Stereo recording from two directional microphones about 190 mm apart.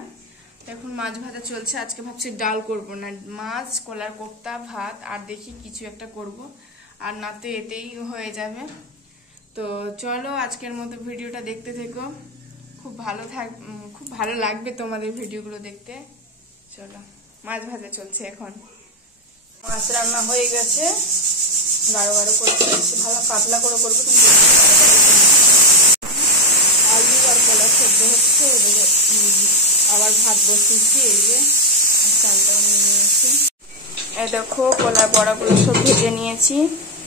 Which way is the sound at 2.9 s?
Centre (ahead or behind).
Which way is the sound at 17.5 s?
10° right (ahead or behind).